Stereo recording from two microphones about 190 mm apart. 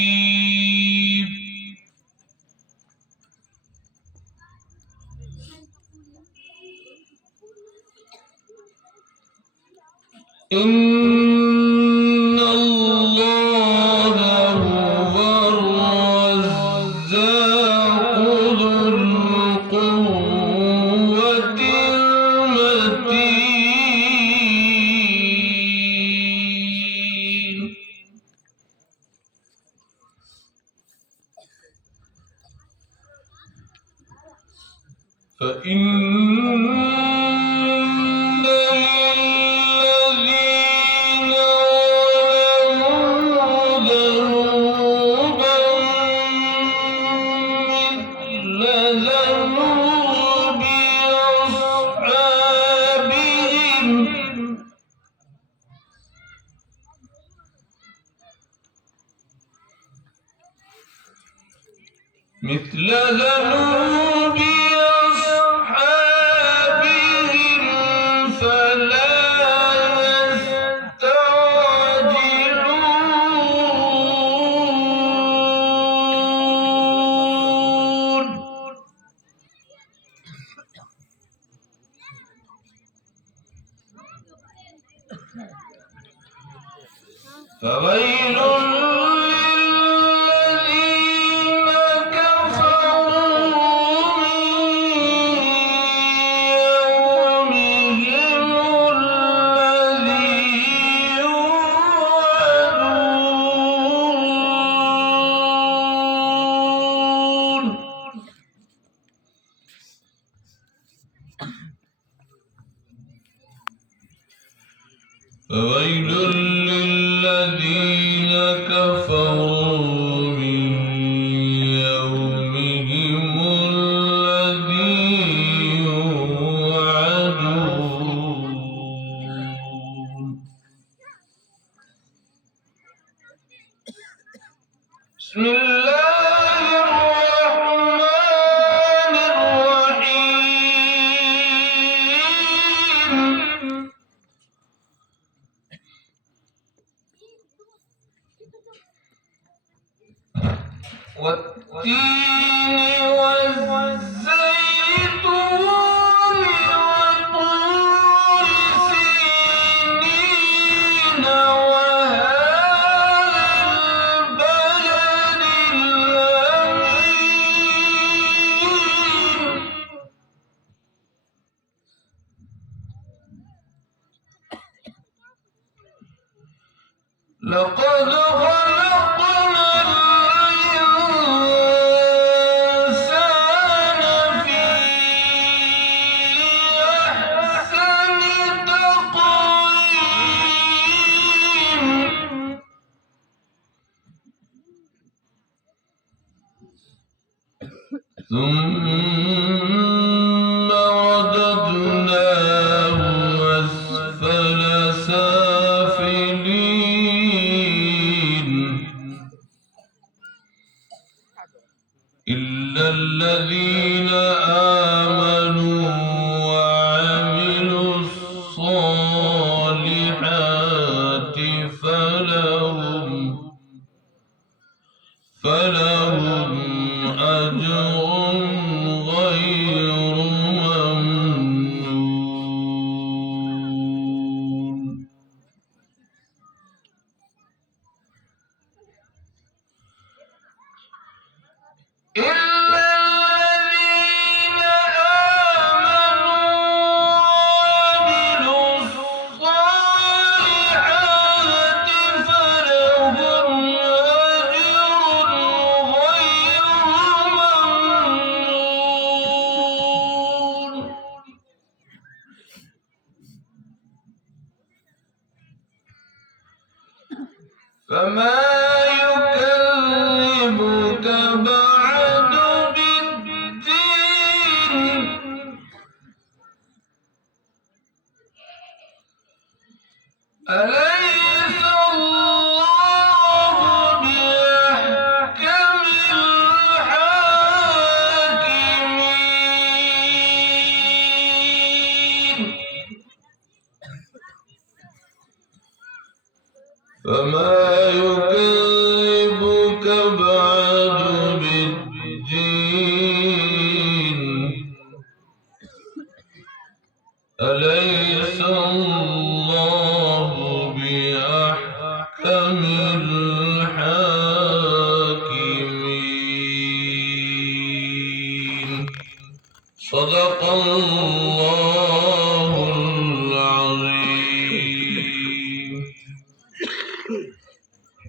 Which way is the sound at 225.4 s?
55° right (ahead or behind).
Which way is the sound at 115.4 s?
55° right (ahead or behind).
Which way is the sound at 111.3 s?
25° right (ahead or behind).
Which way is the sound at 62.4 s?
55° right (ahead or behind).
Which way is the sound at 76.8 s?
50° right (ahead or behind).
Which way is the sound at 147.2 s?
30° right (ahead or behind).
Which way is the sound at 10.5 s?
60° right (ahead or behind).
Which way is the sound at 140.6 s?
55° right (ahead or behind).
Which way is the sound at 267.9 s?
60° right (ahead or behind).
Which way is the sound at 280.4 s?
60° right (ahead or behind).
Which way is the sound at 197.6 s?
55° right (ahead or behind).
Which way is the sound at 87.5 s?
50° right (ahead or behind).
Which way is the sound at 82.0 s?
30° right (ahead or behind).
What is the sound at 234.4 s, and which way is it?
Music, 60° right (ahead or behind).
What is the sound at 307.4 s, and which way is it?
A man's voice, 60° right (ahead or behind).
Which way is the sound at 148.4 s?
45° right (ahead or behind).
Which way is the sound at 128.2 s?
60° right (ahead or behind).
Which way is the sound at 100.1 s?
50° right (ahead or behind).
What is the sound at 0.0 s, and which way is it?
Music, 60° right (ahead or behind).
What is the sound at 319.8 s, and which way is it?
Mantra, 55° right (ahead or behind).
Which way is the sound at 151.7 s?
60° right (ahead or behind).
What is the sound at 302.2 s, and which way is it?
Music, 60° right (ahead or behind).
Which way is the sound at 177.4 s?
55° right (ahead or behind).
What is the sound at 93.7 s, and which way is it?
Music, 55° right (ahead or behind).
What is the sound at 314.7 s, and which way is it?
Mantra, 60° right (ahead or behind).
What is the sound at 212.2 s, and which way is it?
Mantra, 60° right (ahead or behind).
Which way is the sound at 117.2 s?
65° right (ahead or behind).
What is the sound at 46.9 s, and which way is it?
Music, 60° right (ahead or behind).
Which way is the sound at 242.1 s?
60° right (ahead or behind).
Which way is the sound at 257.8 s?
60° right (ahead or behind).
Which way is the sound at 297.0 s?
60° right (ahead or behind).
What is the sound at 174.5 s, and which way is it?
Cough, 15° left (ahead or behind).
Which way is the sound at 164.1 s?
55° right (ahead or behind).